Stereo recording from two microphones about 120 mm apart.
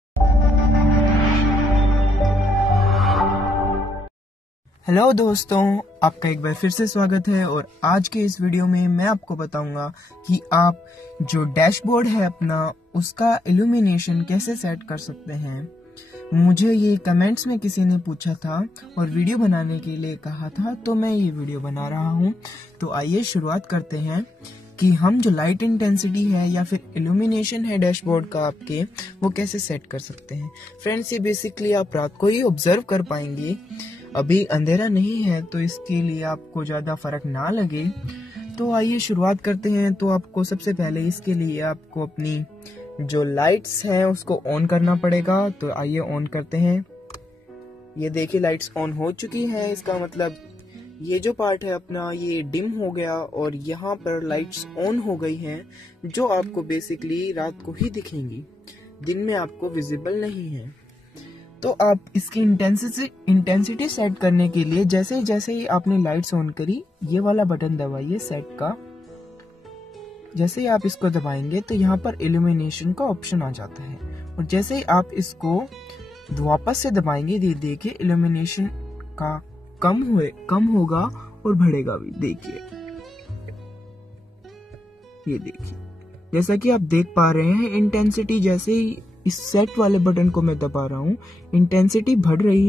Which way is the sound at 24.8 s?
25° left (ahead or behind).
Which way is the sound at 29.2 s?
15° left (ahead or behind).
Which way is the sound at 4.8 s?
25° left (ahead or behind).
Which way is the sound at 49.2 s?
30° left (ahead or behind).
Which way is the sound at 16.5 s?
25° left (ahead or behind).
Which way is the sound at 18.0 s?
30° left (ahead or behind).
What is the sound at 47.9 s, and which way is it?
Speech, 15° left (ahead or behind).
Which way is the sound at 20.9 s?
20° left (ahead or behind).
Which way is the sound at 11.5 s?
20° left (ahead or behind).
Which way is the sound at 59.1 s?
30° left (ahead or behind).